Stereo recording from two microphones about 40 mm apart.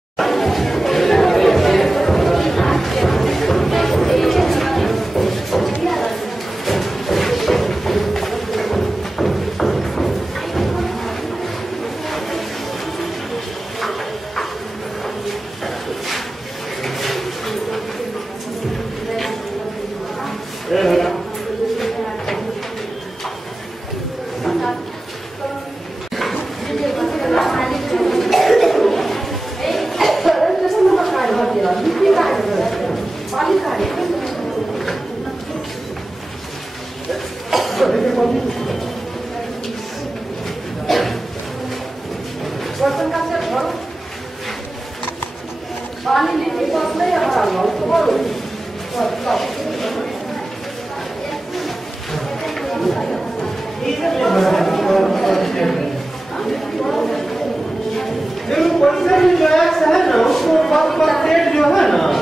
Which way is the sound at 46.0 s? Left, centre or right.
Centre.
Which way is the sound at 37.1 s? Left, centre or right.
Centre.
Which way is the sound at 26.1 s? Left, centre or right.
Centre.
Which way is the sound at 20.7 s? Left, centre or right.
Centre.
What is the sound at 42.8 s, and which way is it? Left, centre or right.
A woman's voice, centre.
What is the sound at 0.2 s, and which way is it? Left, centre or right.
Chatter, centre.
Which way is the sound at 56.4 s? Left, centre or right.
Centre.